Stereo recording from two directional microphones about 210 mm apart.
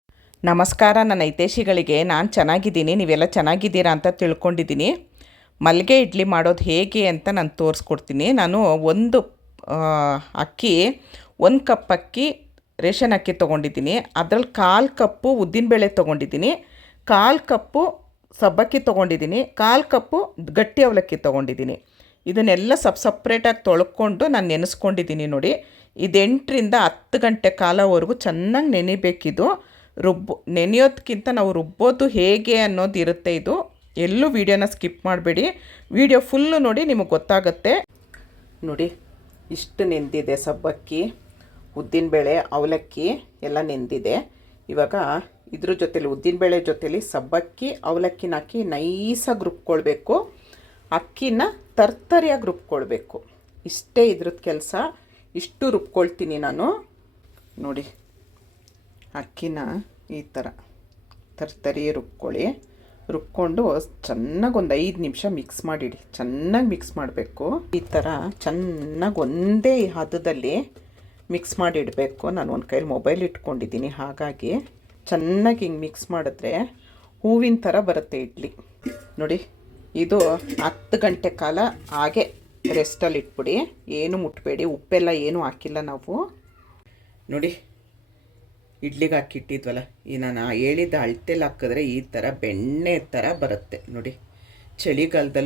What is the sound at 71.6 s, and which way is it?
Speech, 5° left (ahead or behind).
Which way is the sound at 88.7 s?
50° right (ahead or behind).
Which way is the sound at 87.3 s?
50° right (ahead or behind).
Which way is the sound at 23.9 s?
Centre (ahead or behind).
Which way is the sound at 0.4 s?
5° left (ahead or behind).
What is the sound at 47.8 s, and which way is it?
Speech, 10° left (ahead or behind).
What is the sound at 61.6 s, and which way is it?
Speech, 5° left (ahead or behind).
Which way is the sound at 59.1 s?
5° left (ahead or behind).